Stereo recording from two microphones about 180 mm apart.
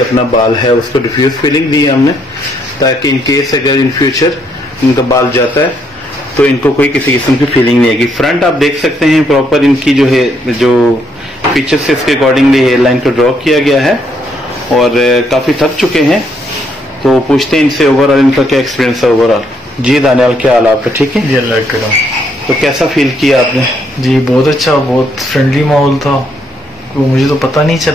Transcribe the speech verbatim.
अपना बाल है उसको डिफ्यूज फिलिंग दी है हमने, ताकि इन केस अगर इन फ्यूचर इनका बाल जाता है तो इनको कोई किसी किस्म की फीलिंग नहीं आएगी। फ्रंट आप देख सकते हैं प्रॉपर इनकी जो है जो फीचर्स है इसके अकॉर्डिंगली हेयर लाइन को ड्रॉ किया गया है और काफी थक चुके हैं, तो पूछते हैं इनसे ओवरऑल इनका क्या एक्सपीरियंस है ओवरऑल। जी दानियाल, क्या हाल आपका? ठीक है जी, अल्लाह का। तो कैसा फील किया आपने? जी बहुत अच्छा, बहुत फ्रेंडली माहौल था, मुझे तो पता नहीं चला।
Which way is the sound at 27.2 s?
Centre (ahead or behind).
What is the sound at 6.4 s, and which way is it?
A man's voice, 10° left (ahead or behind).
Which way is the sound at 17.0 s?
Centre (ahead or behind).